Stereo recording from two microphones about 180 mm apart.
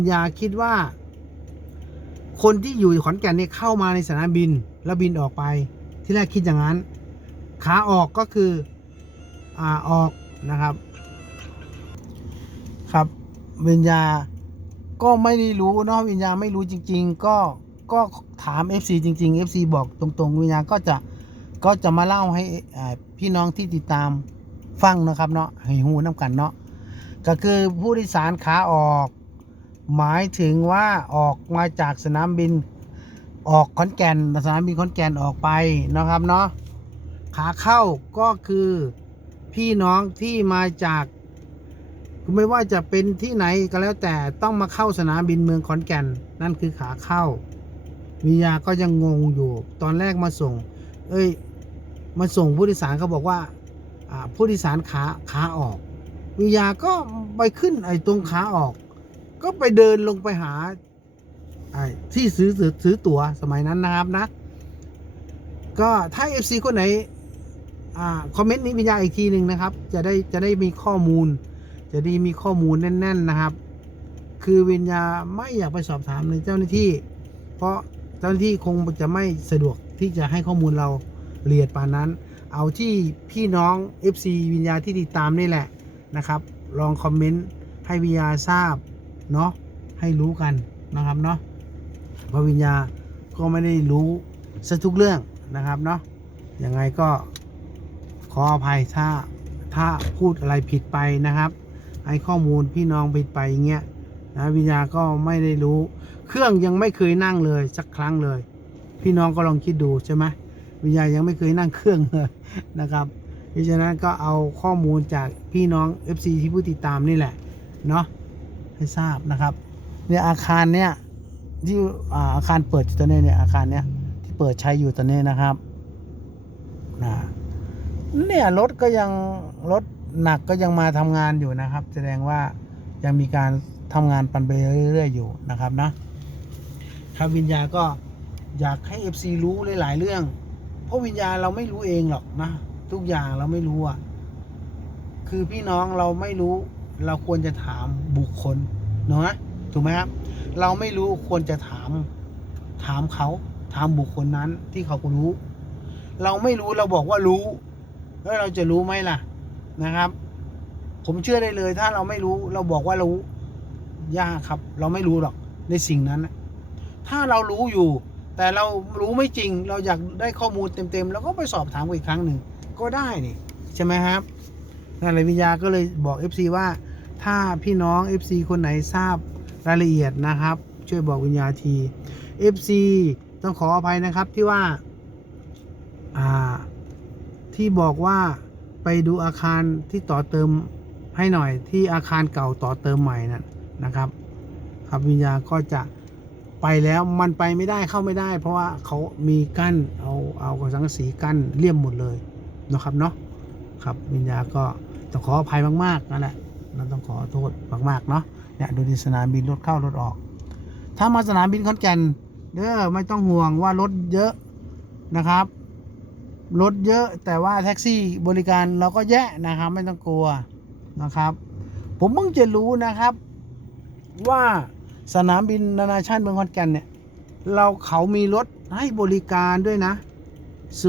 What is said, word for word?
อย่าคิดว่าคนที่อยู่ขอนแก่นเนี่ยเข้ามาในสนามบินแล้วบินออกไปที่แรกคิดอย่างนั้นขาออกก็คืออ่าออกนะครับครับวิญญาก็ไม่ได้รู้เนาะวิญญาไม่รู้จริงๆก็ก็ถาม เอฟ ซี จริงๆ เอฟ ซี บอกตรงๆวิญญาก็จะก็จะมาเล่าให้พี่น้องที่ติดตามฟังนะครับเนาะให้หูน้ำกันเนาะก็คือผู้โดยสารขาออกหมายถึงว่าออกมาจากสนามบินออกขอนแก่นสนามบินขอนแก่นออกไปนะครับเนาะขาเข้าก็คือพี่น้องที่มาจากไม่ว่าจะเป็นที่ไหนก็แล้วแต่ต้องมาเข้าสนามบินเมืองขอนแก่นนั่นคือขาเข้าวิญญาก็ยังงงอยู่ตอนแรกมาส่งเอ้ยมาส่งผู้โดยสารเขาบอกว่าอ่าผู้โดยสารขาขาออกวิญญาก็ไปขึ้นไอ้ตรงขาออกก็ไปเดินลงไปหาไอ้ที่ซื้อซื้อซื้อตั๋วสมัยนั้นนะครับนะก็ถ้า เอฟ ซี คนไหนอ่าคอมเมนต์นี้วิญญาอีกทีหนึ่งนะครับจะได้จะได้มีข้อมูลจะได้มีข้อมูลแน่นๆนะครับคือวิญญาไม่อยากไปสอบถามในเจ้าหน้าที่เพราะเจ้าหน้าที่คงจะไม่สะดวกที่จะให้ข้อมูลเราละเอียดปานนั้นเอาที่พี่น้อง เอฟ ซี วิญญาที่ติดตามนี่แหละนะครับลองคอมเมนต์ให้วิญญาทราบเนาะให้รู้กันนะครับเนาะเพราะวิญญาก็ไม่ได้รู้ซะทุกเรื่องนะครับเนาะยังไงก็ขออภัยถ้าถ้าพูดอะไรผิดไปนะครับให้ข้อมูลพี่น้องผิดไปอย่างเงี้ยนะวิญญาก็ไม่ได้รู้เครื่องยังไม่เคยนั่งเลยสักครั้งเลยพี่น้องก็ลองคิดดูใช่ไหมวิญญายังไม่เคยนั่งเครื่องเลยนะครับเพราะฉะนั้นก็เอาข้อมูลจากพี่น้อง เอฟ ซี ที่ผู้ติดตามนี่แหละเนาะให้ทราบนะครับเนี่ยอาคารเนี้ยที่อาคารเปิดอยู่ตอนนี้เนี่ยอาคารเนี้ยที่เปิดใช้อยู่ตอนนี้นะครับนะเนี่ยรถก็ยังรถหนักก็ยังมาทำงานอยู่นะครับแสดงว่ายังมีการทำงานปันไปเรื่อยๆอยู่นะครับนะครับวิญญาก็อยากให้ เอฟ ซี รู้หลายๆเรื่องเพราะวิญญาเราไม่รู้เองหรอกนะทุกอย่างเราไม่รู้อ่ะคือพี่น้องเราไม่รู้เราควรจะถามบุคคลเนาะถูกไหมครับเราไม่รู้ควรจะถามถามเขาถามบุคคลนั้นที่เขารู้เราไม่รู้เราบอกว่ารู้แล้วเราจะรู้ไหมล่ะนะครับผมเชื่อได้เลยถ้าเราไม่รู้เราบอกว่ารู้ยากครับเราไม่รู้หรอกในสิ่งนั้นถ้าเรารู้อยู่แต่เรารู้ไม่จริงเราอยากได้ข้อมูลเต็มๆแล้วก็ไปสอบถามอีกครั้งหนึ่งก็ได้นี่ใช่ไหมครับนั่นแหละวิญญาก็เลยบอก เอฟ ซี ว่าถ้าพี่น้อง เอฟ ซี คนไหนทราบรายละเอียดนะครับช่วยบอกวิญญาที เอฟ ซี ต้องขออภัยนะครับที่ว่าอ่าที่บอกว่าไปดูอาคารที่ต่อเติมให้หน่อยที่อาคารเก่าต่อเติมใหม่นั่นนะครับครับวิญญาก็จะไปแล้วมันไปไม่ได้เข้าไม่ได้เพราะว่าเขามีกั้นเอาเอากระสังสีกั้นเลี่ยมหมดเลยนะครับเนาะครับวิญญาก็ต้องขออภัยมากๆนั่นแหละเราต้องขอโทษมากๆเนาะเนี่ยดูที่สนามบินรถเข้ารถออกถ้ามาสนามบินขอนแก่นเด้อไม่ต้องห่วงว่ารถเยอะนะครับรถเยอะแต่ว่าแท็กซี่บริการเราก็แย่นะครับไม่ต้องกลัวนะครับผมเพิ่งจะรู้นะครับว่าสนามบินนานาชาติเมืองขอนแก่นเนี่ยเราเขามีรถให้บริการด้วยนะ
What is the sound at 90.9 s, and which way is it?
Speech, 30° right (ahead or behind).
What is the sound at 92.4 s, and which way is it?
Speech, 20° right (ahead or behind).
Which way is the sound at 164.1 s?
10° left (ahead or behind).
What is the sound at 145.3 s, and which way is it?
Speech, 10° left (ahead or behind).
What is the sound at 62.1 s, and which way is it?
Speech, 20° right (ahead or behind).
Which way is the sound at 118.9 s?
25° right (ahead or behind).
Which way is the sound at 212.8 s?
15° right (ahead or behind).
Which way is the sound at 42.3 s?
20° right (ahead or behind).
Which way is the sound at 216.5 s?
30° right (ahead or behind).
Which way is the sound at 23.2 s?
35° right (ahead or behind).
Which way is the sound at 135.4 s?
45° right (ahead or behind).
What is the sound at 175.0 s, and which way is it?
Speech, 40° right (ahead or behind).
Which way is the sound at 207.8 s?
5° right (ahead or behind).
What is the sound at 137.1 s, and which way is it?
Speech, 35° right (ahead or behind).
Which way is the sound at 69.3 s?
20° right (ahead or behind).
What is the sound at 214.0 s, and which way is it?
Speech, 25° right (ahead or behind).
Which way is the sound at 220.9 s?
25° right (ahead or behind).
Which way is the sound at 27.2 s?
20° right (ahead or behind).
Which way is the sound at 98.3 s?
15° right (ahead or behind).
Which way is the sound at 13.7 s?
20° right (ahead or behind).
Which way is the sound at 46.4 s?
10° right (ahead or behind).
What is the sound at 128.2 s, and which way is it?
Speech, 30° right (ahead or behind).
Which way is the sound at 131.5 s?
5° right (ahead or behind).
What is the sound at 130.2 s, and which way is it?
Speech, 30° right (ahead or behind).